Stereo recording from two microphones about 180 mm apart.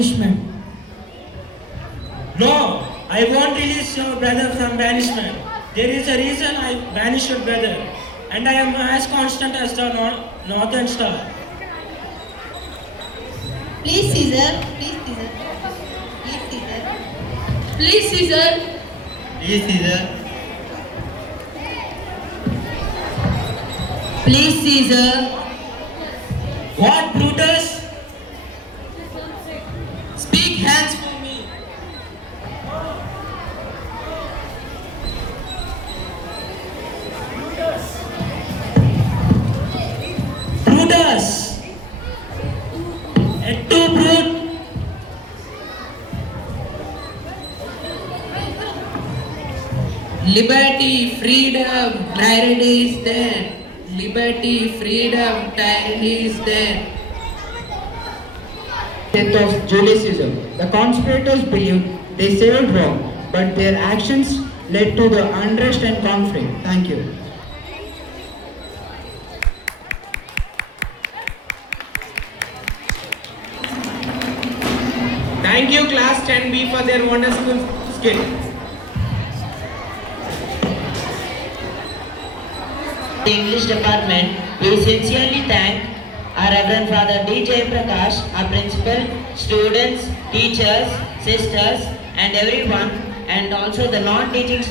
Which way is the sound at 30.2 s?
60° right (ahead or behind).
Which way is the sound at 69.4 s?
75° right (ahead or behind).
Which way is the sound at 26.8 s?
60° right (ahead or behind).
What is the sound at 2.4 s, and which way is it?
A man's voice, 60° right (ahead or behind).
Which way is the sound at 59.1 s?
90° right.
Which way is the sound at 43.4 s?
60° right (ahead or behind).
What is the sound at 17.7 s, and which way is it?
A man's voice, 60° right (ahead or behind).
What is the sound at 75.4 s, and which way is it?
A woman's voice, 90° right.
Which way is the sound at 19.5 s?
60° right (ahead or behind).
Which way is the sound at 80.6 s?
80° right.